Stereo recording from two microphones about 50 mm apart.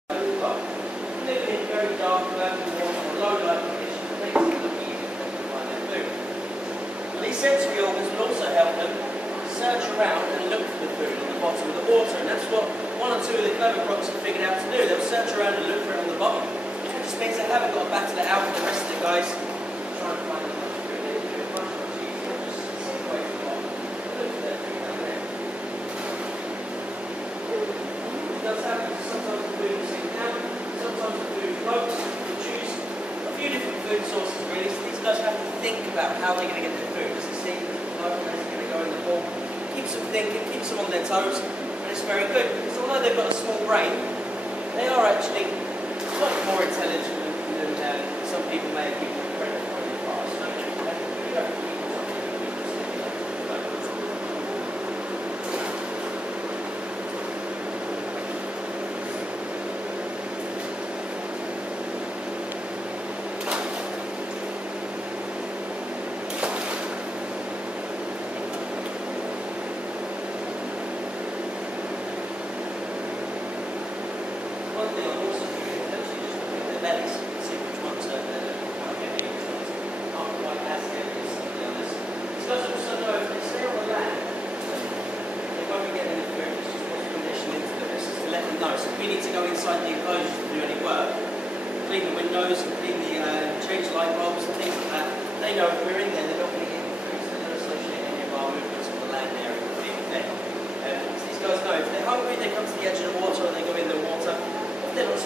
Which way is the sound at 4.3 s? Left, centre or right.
Right.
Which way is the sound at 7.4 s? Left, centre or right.
Right.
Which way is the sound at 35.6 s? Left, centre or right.
Right.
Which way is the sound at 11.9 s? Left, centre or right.
Right.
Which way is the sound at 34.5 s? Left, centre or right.
Right.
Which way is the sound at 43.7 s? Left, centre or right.
Right.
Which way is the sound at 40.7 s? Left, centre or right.
Right.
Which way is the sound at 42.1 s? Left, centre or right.
Right.